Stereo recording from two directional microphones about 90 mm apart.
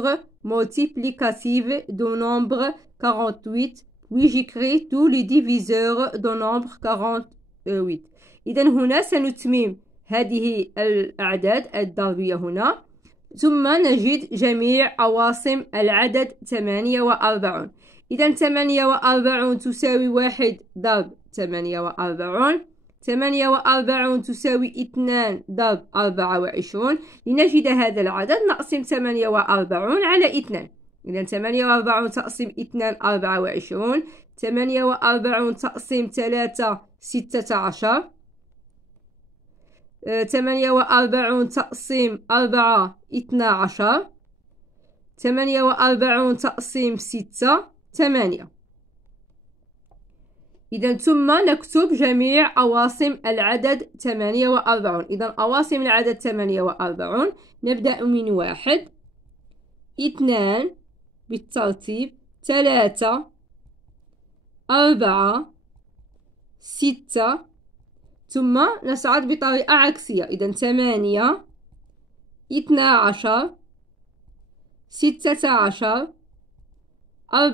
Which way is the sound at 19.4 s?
30° right (ahead or behind).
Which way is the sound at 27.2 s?
25° right (ahead or behind).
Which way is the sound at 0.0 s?
35° right (ahead or behind).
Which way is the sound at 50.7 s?
25° right (ahead or behind).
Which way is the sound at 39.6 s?
30° right (ahead or behind).